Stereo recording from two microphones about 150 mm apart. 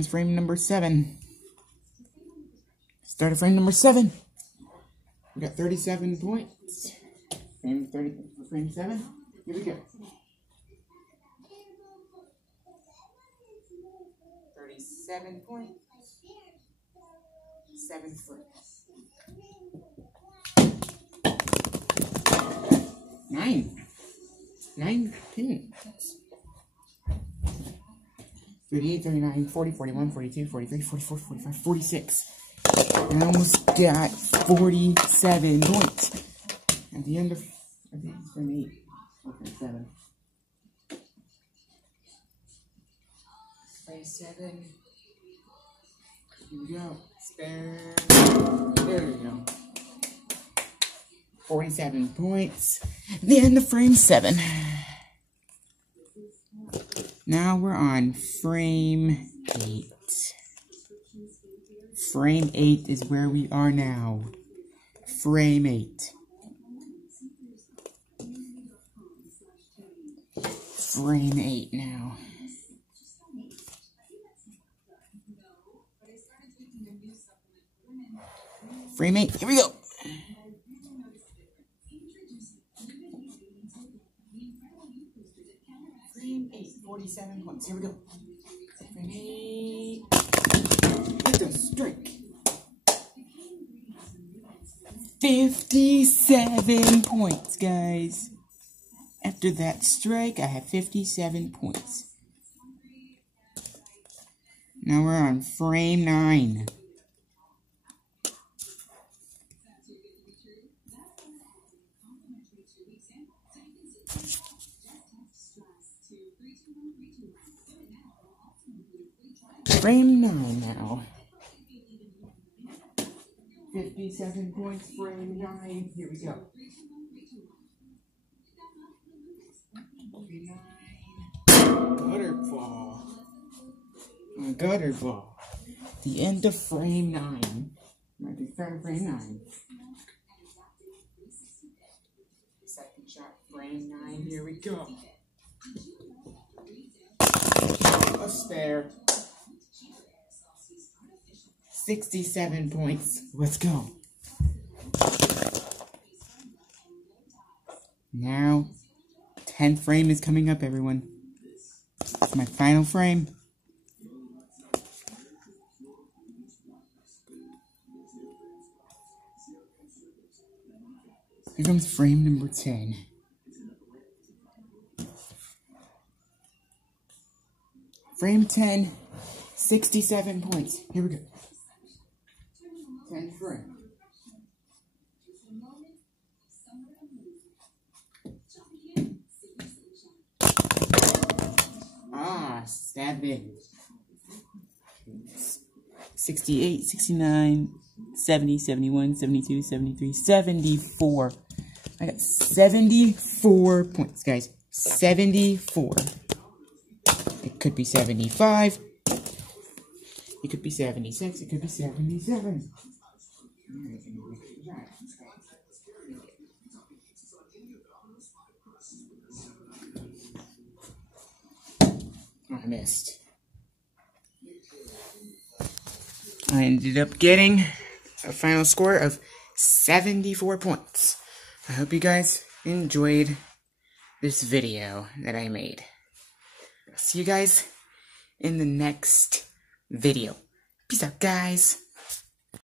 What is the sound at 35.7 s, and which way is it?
Speech, 55° left (ahead or behind).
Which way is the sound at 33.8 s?
20° left (ahead or behind).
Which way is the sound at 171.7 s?
Centre (ahead or behind).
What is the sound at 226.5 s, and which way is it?
Speech, 5° right (ahead or behind).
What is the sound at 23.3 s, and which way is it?
Dog, centre (ahead or behind).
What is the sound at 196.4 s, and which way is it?
Speech, centre (ahead or behind).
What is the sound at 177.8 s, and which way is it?
A woman's voice, 10° left (ahead or behind).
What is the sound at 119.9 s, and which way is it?
Speech, 25° left (ahead or behind).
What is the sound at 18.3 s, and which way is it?
Speech, centre (ahead or behind).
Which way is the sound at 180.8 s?
Centre (ahead or behind).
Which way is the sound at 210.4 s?
Centre (ahead or behind).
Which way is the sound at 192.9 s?
Centre (ahead or behind).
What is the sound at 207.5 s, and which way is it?
Speech, 5° left (ahead or behind).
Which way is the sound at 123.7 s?
5° right (ahead or behind).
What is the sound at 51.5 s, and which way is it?
Speech, centre (ahead or behind).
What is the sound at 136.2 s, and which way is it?
Speech, 30° left (ahead or behind).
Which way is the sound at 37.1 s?
5° left (ahead or behind).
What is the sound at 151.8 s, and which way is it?
Speech, centre (ahead or behind).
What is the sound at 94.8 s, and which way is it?
Music, centre (ahead or behind).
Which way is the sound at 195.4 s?
Centre (ahead or behind).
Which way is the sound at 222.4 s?
Centre (ahead or behind).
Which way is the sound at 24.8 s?
Centre (ahead or behind).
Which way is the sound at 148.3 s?
Centre (ahead or behind).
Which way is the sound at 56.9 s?
5° left (ahead or behind).